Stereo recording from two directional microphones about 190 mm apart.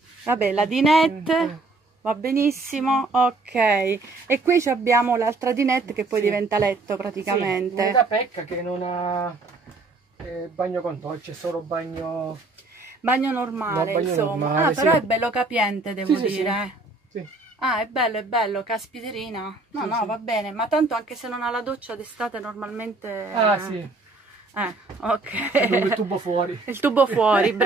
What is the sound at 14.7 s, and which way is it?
Speech, 10° right (ahead or behind).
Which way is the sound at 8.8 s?
30° left (ahead or behind).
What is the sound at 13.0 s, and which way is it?
Speech, 10° right (ahead or behind).